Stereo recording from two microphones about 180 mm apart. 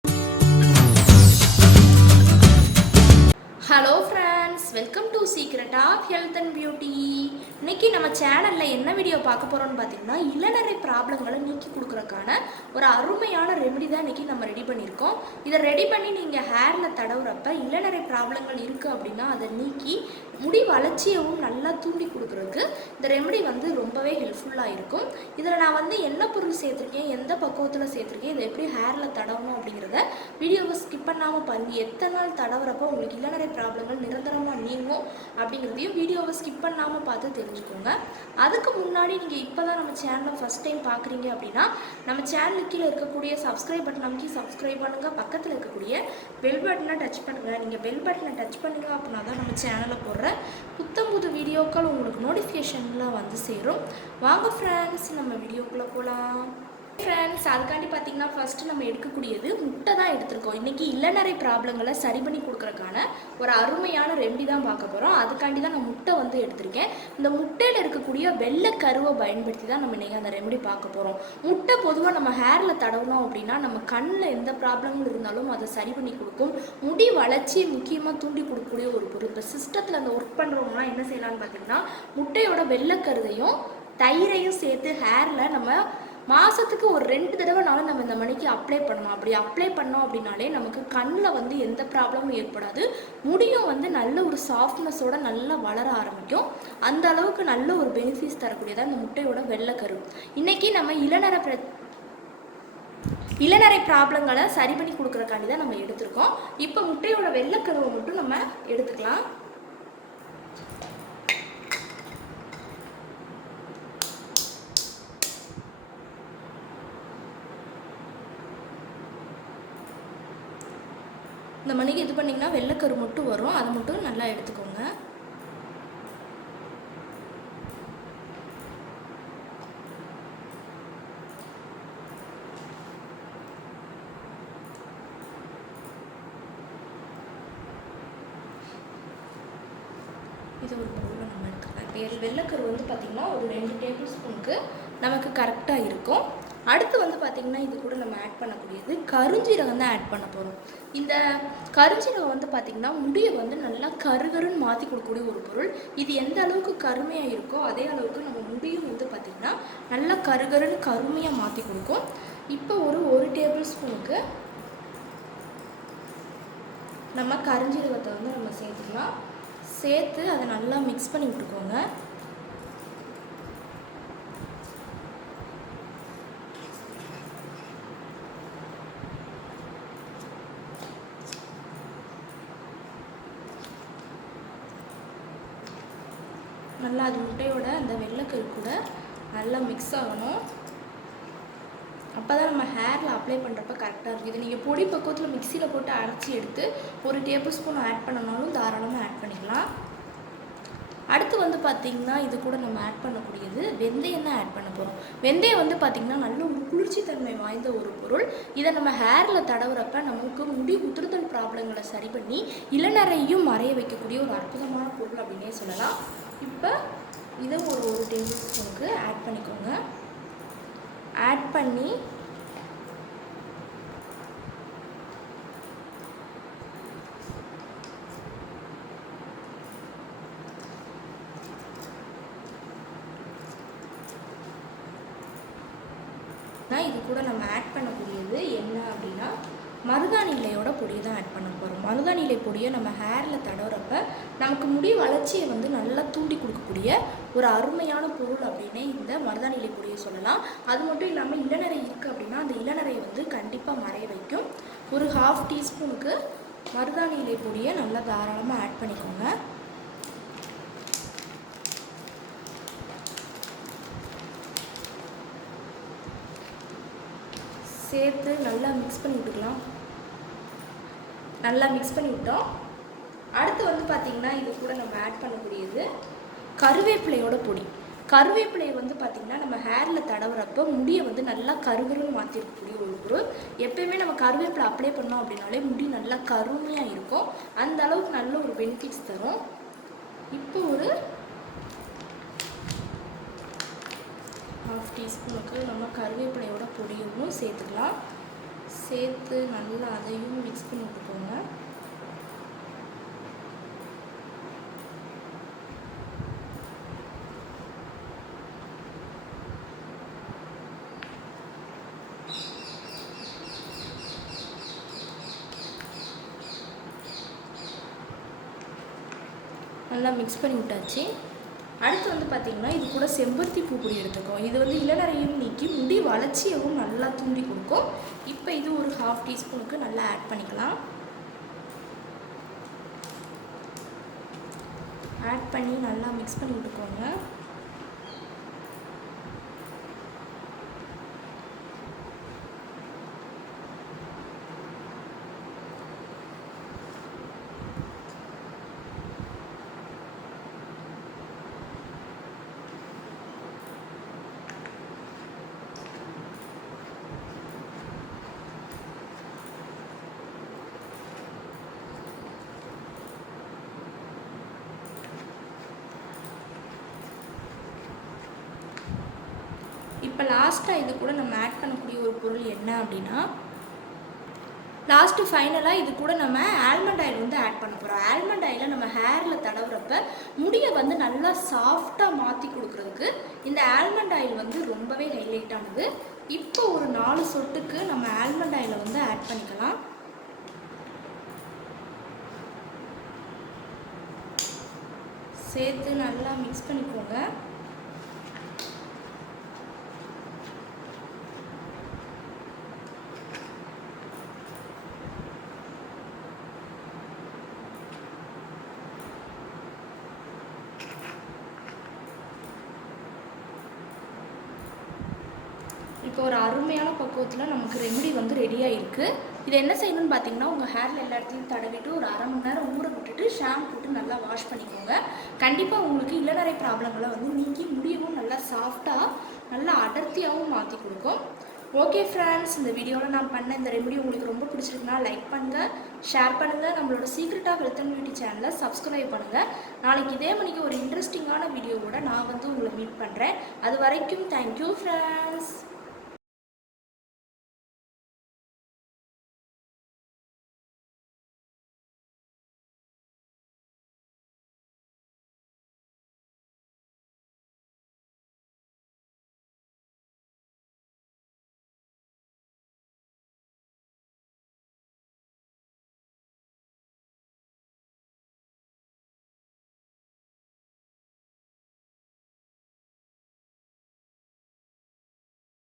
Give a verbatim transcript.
Hello friends, welcome to secret of health and beauty. இன்றைக்கி நம்ம சேனலில் என்ன வீடியோ பார்க்க போகிறோம்னு பார்த்தீங்கன்னா, இளநரை ப்ராப்ளங்களை நீக்கி கொடுக்குறக்கான ஒரு அருமையான ரெமெடி தான் இன்றைக்கி நம்ம ரெடி பண்ணியிருக்கோம். இதை ரெடி பண்ணி நீங்கள் ஹேரில் தடவுறப்ப இளநரை ப்ராப்ளங்கள் இருக்குது அப்படின்னா அதை நீக்கி முடி வளர்ச்சியவும் நல்லா தூண்டி கொடுக்குறதுக்கு இந்த ரெமெடி வந்து ரொம்பவே ஹெல்ப்ஃபுல்லாக இருக்கும். இதில் நான் வந்து என்ன பொருள் சேர்த்துருக்கேன், எந்த பக்குவத்தில் சேர்த்துருக்கேன், இதை எப்படி ஹேரில் தடவணும் அப்படிங்கிறத வீடியோவை ஸ்கிப் பண்ணாமல் பண்ணி எத்தனை நாள் தடவுறப்போ உங்களுக்கு இளநரை ப்ராப்ளங்கள் நிரந்தரமாக நீங்கும் அப்படிங்கிறதையும் வீடியோவை ஸ்கிப் பண்ணாமல் பார்த்து தெரிஞ்சுக்கோங்க. அதுக்கு முன்னாடி நீங்கள் இப்போ தான் நம்ம சேனலை ஃபஸ்ட் டைம் பார்க்குறீங்க அப்படின்னா நம்ம சேனலுக்கு கீழே இருக்கக்கூடிய சப்ஸ்கிரைப் பட்டன் அமைக்கி சப்ஸ்கிரைப் பண்ணுங்கள். பக்கத்தில் இருக்கக்கூடிய பெல் பட்டனை டச் பண்ணுங்கள். நீங்கள் பெல் பட்டனை டச் பண்ணுங்கள் அப்படின்னா தான் நம்ம சேனலில் போடுற புத்தம் புது வீடியோக்கள் உங்களுக்கு நோட்டிஃபிகேஷனில் வந்து சேரும். வாங்க ஃப்ரெண்ட்ஸ், நம்ம வீடியோக்குள்ளே போகலாம். ஃப்ரெண்ட்ஸ், அதுக்காண்டி பார்த்தீங்கன்னா ஃபஸ்ட்டு நம்ம எடுக்கக்கூடியது முட்டை தான் எடுத்துருக்கோம். இன்றைக்கி இளநரை ப்ராப்ளங்களை சரி பண்ணி கொடுக்குறக்கான ஒரு அருமையான ரெமெடி தான் பார்க்க போகிறோம். அதுக்காண்டி தான் நான் முட்டை வந்து எடுத்திருக்கேன். இந்த முட்டையில் இருக்கக்கூடிய வெள்ளை கருவை பயன்படுத்தி தான் நம்ம இன்றைக்கி அந்த ரெமெடி பார்க்க போகிறோம். முட்டை பொதுவாக நம்ம ஹேரில் தடவணும் அப்படின்னா நம்ம கண்ணில் எந்த ப்ராப்ளமும் இருந்தாலும் அதை சரி பண்ணி கொடுக்கும். முடி வளர்ச்சியை முக்கியமாக தூண்டி கொடுக்கக்கூடிய ஒரு பொருள். இப்போ சிஸ்டத்தில் அந்த ஒர்க் பண்ணுறவங்கன்னா என்ன செய்யலான்னு பார்த்தீங்கன்னா, முட்டையோட வெள்ளைக்கருதையும் தயிரையும் சேர்த்து ஹேரில் நம்ம மாதத்துக்கு ஒரு ரெண்டு தடவைனாலும் நம்ம இந்த மணிக்கு அப்ளை பண்ணணும். அப்படி அப்ளை பண்ணோம் அப்படின்னாலே நமக்கு கண்ணில் வந்து எந்த ப்ராப்ளமும் ஏற்படாது. முடியும் வந்து நல்ல ஒரு சாஃப்ட்னஸோட நல்லா வளர ஆரம்பிக்கும். அந்த அளவுக்கு நல்ல ஒரு பெனிஃபிட்ஸ் தரக்கூடியதான் இந்த முட்டையோட வெள்ளைக்கரு. இன்றைக்கி நம்ம இளநரை பிர இளநரை ப்ராப்ளங்களை சரி பண்ணி கொடுக்குறக்காண்டி தான் நம்ம எடுத்திருக்கோம். இப்போ முட்டையோட வெள்ளைக்கருவை மட்டும் நம்ம எடுத்துக்கலாம். இந்த மணிக்கு இது பண்ணிங்கன்னா வெள்ளைக்கரு மட்டும் வரும். அதை மட்டும் நல்லா எடுத்துக்கோங்க. இது ஒரு பவுலில் நம்ம எடுத்துக்கலாம். இப்போ வெள்ளைக்கரு வந்து பார்த்திங்கன்னா ஒரு ரெண்டு டேபிள் ஸ்பூனுக்கு நமக்கு கரெக்டாக இருக்கும். அடுத்து வந்து பார்த்திங்கன்னா இது கூட நம்ம ஆட் பண்ணக்கூடியது கருஞ்சீரகம் தான் ஆட் பண்ண போகிறோம். இந்த கருஞ்சீரகம் வந்து பார்த்திங்கன்னா முடியை வந்து நல்லா கருகருன்னு மாற்றி கொடுக்கக்கூடிய ஒரு பொருள். இது எந்த அளவுக்கு கருமையாக இருக்கோ அதே அளவுக்கு நம்ம முடியும் வந்து பார்த்திங்கன்னா நல்லா கருகருன்னு கருமையாக மாற்றி கொடுக்கும். இப்போ ஒரு ஒரு டேபிள் ஸ்பூனுக்கு நம்ம கருஞ்சீரகத்தை வந்து நம்ம சேர்த்துக்கலாம். சேர்த்து அதை நல்லா மிக்ஸ் பண்ணி விட்டுக்கோங்க. நல்லா அது முட்டையோட அந்த வெள்ளைக்கரு கூட நல்லா மிக்ஸ் ஆகணும். அப்போ தான் நம்ம ஹேரில் அப்ளை பண்ணுறப்ப கரெக்டாக இருக்குது. இது நீங்கள் பொடி பக்குவத்தில் மிக்சியில் போட்டு அரைச்சி எடுத்து ஒரு டேபிள் ஸ்பூன் ஆட் பண்ணனாலும் தாராளமாக ஆட் பண்ணிக்கலாம். அடுத்து வந்து பார்த்திங்கன்னா இது கூட நம்ம ஆட் பண்ணக்கூடியது வெந்தயம் தான் ஆட் பண்ண போகிறோம். வெந்தயம் வந்து பார்த்திங்கன்னா நல்ல ஒரு குளிர்ச்சி தன்மை வாய்ந்த ஒரு பொருள். இதை நம்ம ஹேரில் தடவுறப்ப நமக்கு முடி உதிர்தல் ப்ராப்ளங்களை சரி பண்ணி இளநரையும் மறைய வைக்கக்கூடிய ஒரு அற்புதமான பொருள் அப்படின்னே சொல்லலாம். இப்போ இதை ஒரு ஒரு டேபிள் ஸ்பூனுக்கு ஆட் பண்ணிக்கோங்க. ஆட் பண்ணி இது கூட நம்ம ஆட் பண்ணக்கூடியது என்ன அப்படின்னா மருதாணி இலையோட பொடியை தான் ஆட் பண்ண போகிறோம். மருதாணி இலை பொடியை நம்ம ஹேரில் தடவுறப்ப நமக்கு முடி வளர்ச்சியை வந்து நல்லா தூண்டி கொடுக்கக்கூடிய ஒரு அருமையான பொருள் அப்படின்னே இந்த மருதாணி இலை பொடியை சொல்லலாம். அது மட்டும் இல்லாமல் இளநரை இருக்குது அப்படின்னா அந்த இளநரையை வந்து கண்டிப்பாக மறைய வைக்கும். ஒரு ஹாஃப் டீஸ்பூனுக்கு மருதாணி இலை பொடியை நல்லா தாராளமாக ஆட் பண்ணிக்கோங்க. சேர்த்து நல்லா மிக்ஸ் பண்ணி விட்டுக்கலாம். நல்லா மிக்ஸ் பண்ணி விட்டோம். அடுத்து வந்து பார்த்திங்கன்னா இது கூட நம்ம ஆட் பண்ணக்கூடியது கருவேப்பிலையோட பொடி. கருவேப்பிலையை வந்து பார்த்திங்கன்னா நம்ம ஹேரில் தடவுறப்போ முடியை வந்து நல்லா கருகருன்னு மாற்றிருக்கக்கூடிய ஒரு பொருள். எப்போயுமே நம்ம கருவேப்பிலை அப்ளை பண்ணோம் அப்படின்னாலே முடி நல்லா கருமையாக இருக்கும். அந்த அளவுக்கு நல்ல ஒரு பெனிஃபிட்ஸ் தரும். இப்போ ஒரு ஹாஃப் டீஸ்பூனுக்கு நம்ம கருவேப்பிலையோட பொடியவும் சேர்த்துக்கலாம். சேர்த்து நல்லா அதையும் மிக்ஸ் பண்ணி விட்டுக்கோங்க. நல்லா மிக்ஸ் பண்ணி விட்டாச்சு. அடுத்து வந்து பார்த்திங்கன்னா இது கூட செம்பருத்தி பூ பொடி எடுத்துக்கோம். இது வந்து இளநரையும் நீக்கி முடி வளர்ச்சியவும் நல்லா தூண்டி கொடுக்கும். இப்போ இது ஒரு ஹாஃப் டீஸ்பூனுக்கு நல்லா ஆட் பண்ணிக்கலாம். ஆட் பண்ணி நல்லா மிக்ஸ் பண்ணி விட்டுக்கோங்க. இப்போ லாஸ்ட்டாக இது கூட நம்ம ஆட் பண்ணக்கூடிய ஒரு பொருள் என்ன அப்படின்னா லாஸ்ட்டு ஃபைனலாக இது கூட நம்ம ஆல்மண்ட் ஆயில் வந்து ஆட் பண்ண போகிறோம். ஆல்மண்ட் ஆயிலை நம்ம ஹேரில் தடவுறப்ப முடியை வந்து நல்லா சாஃப்டாக மாற்றி கொடுக்குறதுக்கு இந்த ஆல்மண்ட் ஆயில் வந்து ரொம்பவே ஹைலைட்டானது. இப்போ ஒரு நாலு சொட்டுக்கு நம்ம ஆல்மண்ட் ஆயிலை வந்து ஆட் பண்ணிக்கலாம். சேர்த்து நல்லா மிக்ஸ் பண்ணிக்கோங்க. இப்போ ஒரு அருமையான பக்குவத்தில் நமக்கு ரெமெடி வந்து ரெடியாக இருக்குது. இதை என்ன செய்யணும்னு பார்த்தீங்கன்னா உங்கள் ஹேரில் எல்லா இடத்தையும் தடவிட்டு ஒரு அரை மணி நேரம் ஊற விட்டுட்டு ஷாம்பு போட்டு நல்லா வாஷ் பண்ணிக்கோங்க. கண்டிப்பாக உங்களுக்கு இளநரை ப்ராப்ளங்களை வந்து நீங்கி முடியவும் நல்லா சாஃப்டாக நல்லா அடர்த்தியாகவும் மாற்றி கொடுக்கும். ஓகே ஃப்ரெண்ட்ஸ், இந்த வீடியோவில் நான் பண்ண இந்த ரெமெடி உங்களுக்கு ரொம்ப பிடிச்சிருக்குன்னா லைக் பண்ணுங்கள், ஷேர் பண்ணுங்கள், நம்மளோட secret of health and beauty சேனலை சப்ஸ்கிரைப் பண்ணுங்கள். நாளைக்கு இதே மணிக்கு ஒரு இன்ட்ரெஸ்டிங்கான வீடியோவோட நான் வந்து உங்களை மீட் பண்ணுறேன். அது வரைக்கும் தேங்க்யூ ஃப்ரெண்ட்ஸ்.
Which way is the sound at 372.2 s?
65° right (ahead or behind).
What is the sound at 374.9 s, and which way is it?
A woman's voice, 60° right (ahead or behind).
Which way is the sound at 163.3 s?
50° right (ahead or behind).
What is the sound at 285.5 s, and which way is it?
A woman's voice, 65° right (ahead or behind).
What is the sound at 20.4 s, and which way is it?
A woman's voice, 65° right (ahead or behind).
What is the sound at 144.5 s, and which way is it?
A woman's voice, 50° right (ahead or behind).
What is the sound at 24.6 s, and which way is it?
A woman's voice, 65° right (ahead or behind).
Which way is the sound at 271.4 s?
65° right (ahead or behind).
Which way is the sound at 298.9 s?
60° right (ahead or behind).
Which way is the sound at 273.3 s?
55° right (ahead or behind).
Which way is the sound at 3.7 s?
65° right (ahead or behind).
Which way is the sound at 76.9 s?
60° right (ahead or behind).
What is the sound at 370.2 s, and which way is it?
A woman's voice, 60° right (ahead or behind).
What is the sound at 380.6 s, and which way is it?
A woman's voice, 65° right (ahead or behind).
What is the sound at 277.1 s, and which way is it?
A woman's voice, 65° right (ahead or behind).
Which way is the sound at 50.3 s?
65° right (ahead or behind).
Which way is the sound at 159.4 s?
60° right (ahead or behind).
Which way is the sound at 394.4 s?
15° right (ahead or behind).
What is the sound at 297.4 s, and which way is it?
A woman's voice, 65° right (ahead or behind).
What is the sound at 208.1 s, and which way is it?
A woman's voice, 65° right (ahead or behind).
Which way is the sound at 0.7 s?
Centre (ahead or behind).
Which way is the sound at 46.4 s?
65° right (ahead or behind).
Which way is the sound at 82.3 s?
65° right (ahead or behind).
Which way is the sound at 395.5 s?
60° right (ahead or behind).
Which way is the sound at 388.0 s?
60° right (ahead or behind).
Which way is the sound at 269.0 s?
60° right (ahead or behind).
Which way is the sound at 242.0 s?
60° right (ahead or behind).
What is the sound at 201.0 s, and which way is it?
A woman's voice, 60° right (ahead or behind).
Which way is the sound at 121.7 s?
65° right (ahead or behind).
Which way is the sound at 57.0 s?
65° right (ahead or behind).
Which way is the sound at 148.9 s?
60° right (ahead or behind).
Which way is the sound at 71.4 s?
65° right (ahead or behind).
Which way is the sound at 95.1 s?
65° right (ahead or behind).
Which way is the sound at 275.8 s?
60° right (ahead or behind).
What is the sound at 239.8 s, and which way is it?
A woman's voice, 60° right (ahead or behind).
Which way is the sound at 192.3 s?
60° right (ahead or behind).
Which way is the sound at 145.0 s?
65° right (ahead or behind).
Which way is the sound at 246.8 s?
65° right (ahead or behind).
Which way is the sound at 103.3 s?
60° right (ahead or behind).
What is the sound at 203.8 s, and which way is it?
A woman's voice, 65° right (ahead or behind).